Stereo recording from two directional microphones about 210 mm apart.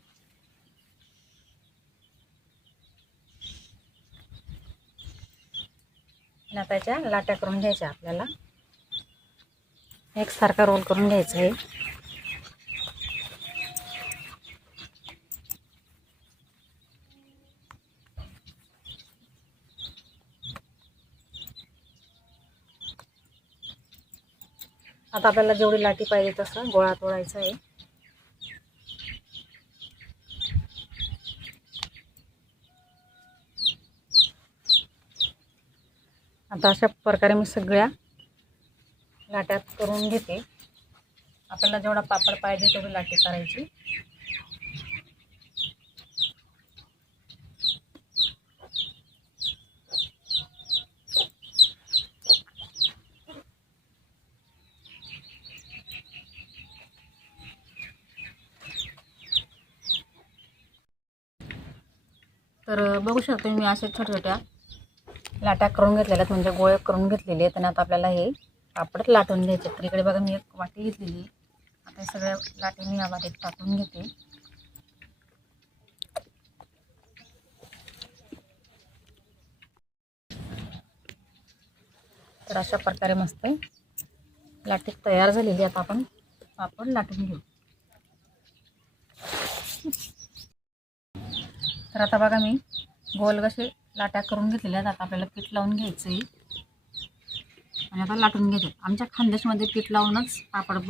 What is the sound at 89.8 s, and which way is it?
Speech, 5° right (ahead or behind).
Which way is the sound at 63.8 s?
10° right (ahead or behind).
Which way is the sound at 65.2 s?
5° right (ahead or behind).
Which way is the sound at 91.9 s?
Centre (ahead or behind).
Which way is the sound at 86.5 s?
5° right (ahead or behind).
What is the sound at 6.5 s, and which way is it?
Speech, centre (ahead or behind).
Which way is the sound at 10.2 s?
Centre (ahead or behind).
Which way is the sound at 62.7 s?
Centre (ahead or behind).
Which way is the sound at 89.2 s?
5° right (ahead or behind).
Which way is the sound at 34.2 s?
50° left (ahead or behind).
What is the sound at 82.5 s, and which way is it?
Speech, 15° right (ahead or behind).